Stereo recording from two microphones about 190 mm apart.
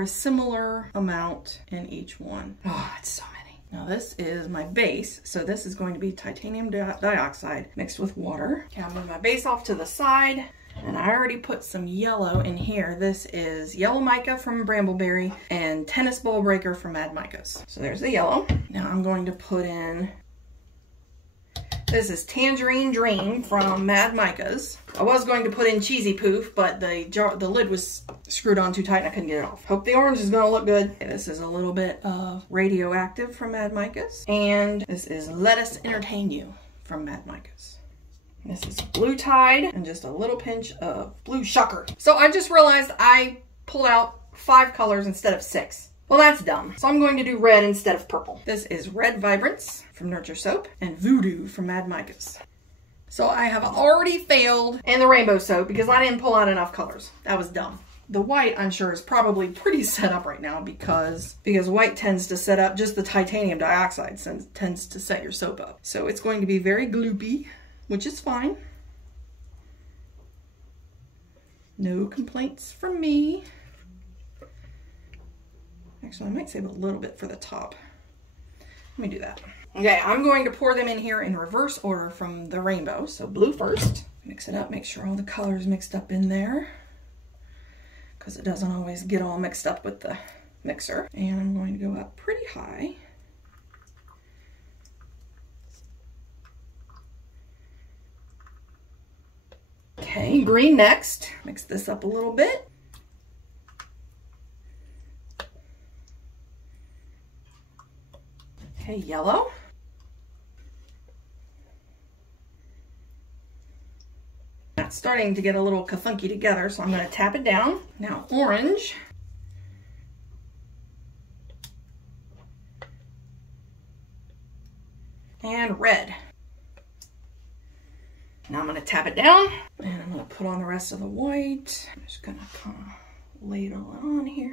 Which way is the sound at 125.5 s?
60° right (ahead or behind).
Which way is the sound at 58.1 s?
50° right (ahead or behind).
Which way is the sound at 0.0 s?
65° right (ahead or behind).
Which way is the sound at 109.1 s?
50° right (ahead or behind).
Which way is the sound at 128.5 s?
55° right (ahead or behind).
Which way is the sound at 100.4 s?
40° right (ahead or behind).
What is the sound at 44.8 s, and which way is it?
A woman's voice, 55° right (ahead or behind).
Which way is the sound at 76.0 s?
65° right (ahead or behind).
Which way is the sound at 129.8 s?
60° right (ahead or behind).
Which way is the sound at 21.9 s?
55° right (ahead or behind).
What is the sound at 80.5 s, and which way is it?
Speech, 60° right (ahead or behind).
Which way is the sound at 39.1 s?
50° right (ahead or behind).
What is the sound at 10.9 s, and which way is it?
A woman's voice, 45° right (ahead or behind).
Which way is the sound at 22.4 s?
50° right (ahead or behind).